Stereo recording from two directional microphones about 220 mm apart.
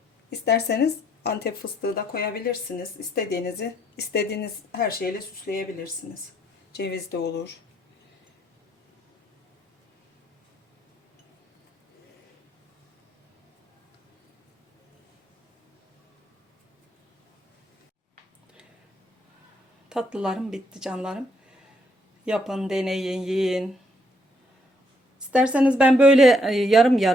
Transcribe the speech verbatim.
İsterseniz Antep fıstığı da koyabilirsiniz. İstediğinizi, istediğiniz her şeyle süsleyebilirsiniz. Ceviz de olur. Tatlılarım bitti canlarım. Yapın, deneyin, yiyin. İsterseniz ben böyle yarım yarım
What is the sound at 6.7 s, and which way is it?
A woman's voice, 45° left (ahead or behind).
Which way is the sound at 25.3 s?
5° right (ahead or behind).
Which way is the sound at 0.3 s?
50° left (ahead or behind).